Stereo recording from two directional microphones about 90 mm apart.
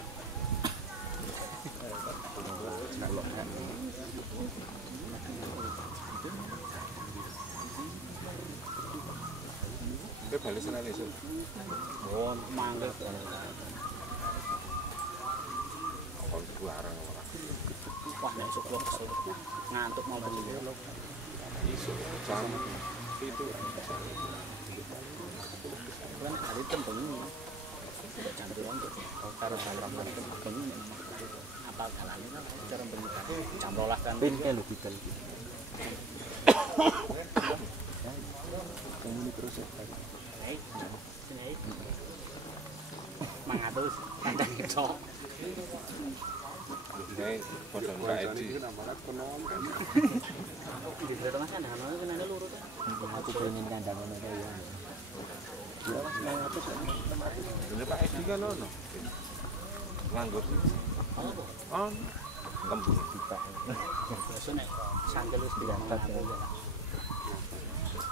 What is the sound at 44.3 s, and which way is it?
Speech, 45° right (ahead or behind).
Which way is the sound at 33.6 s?
35° right (ahead or behind).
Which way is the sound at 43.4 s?
60° right (ahead or behind).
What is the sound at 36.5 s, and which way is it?
Cough, 10° right (ahead or behind).